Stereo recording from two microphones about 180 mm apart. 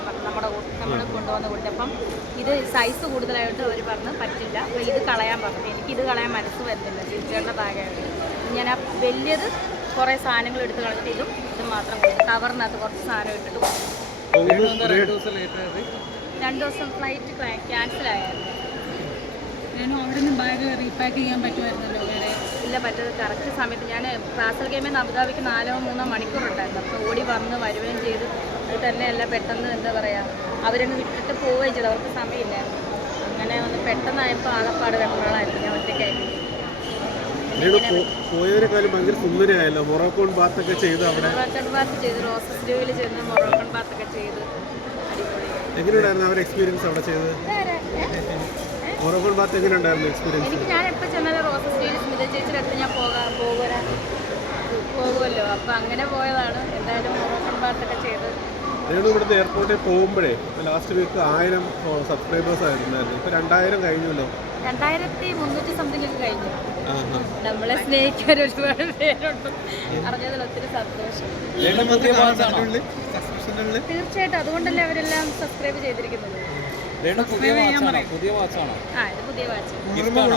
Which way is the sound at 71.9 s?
70° left (ahead or behind).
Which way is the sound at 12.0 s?
5° right (ahead or behind).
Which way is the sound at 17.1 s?
5° right (ahead or behind).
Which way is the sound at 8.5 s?
10° right (ahead or behind).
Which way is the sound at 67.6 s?
15° right (ahead or behind).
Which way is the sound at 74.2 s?
5° right (ahead or behind).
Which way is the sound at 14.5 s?
70° left (ahead or behind).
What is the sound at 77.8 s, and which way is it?
Speech, 60° left (ahead or behind).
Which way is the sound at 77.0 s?
80° left.